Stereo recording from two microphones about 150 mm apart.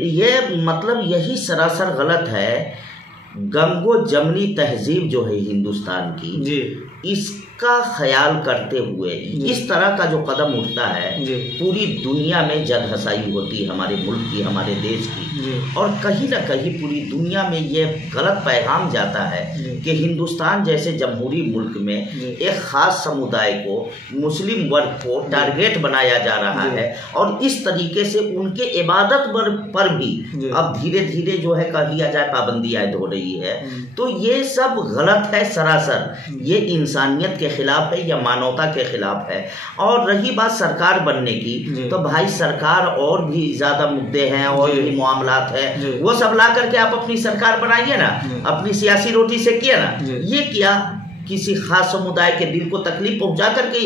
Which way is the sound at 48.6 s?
25° right (ahead or behind).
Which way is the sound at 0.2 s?
25° right (ahead or behind).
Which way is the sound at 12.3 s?
20° right (ahead or behind).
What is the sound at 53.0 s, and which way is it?
Speech, 20° right (ahead or behind).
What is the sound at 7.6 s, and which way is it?
A man's voice, 20° right (ahead or behind).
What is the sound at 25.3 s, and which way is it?
A man's voice, 20° right (ahead or behind).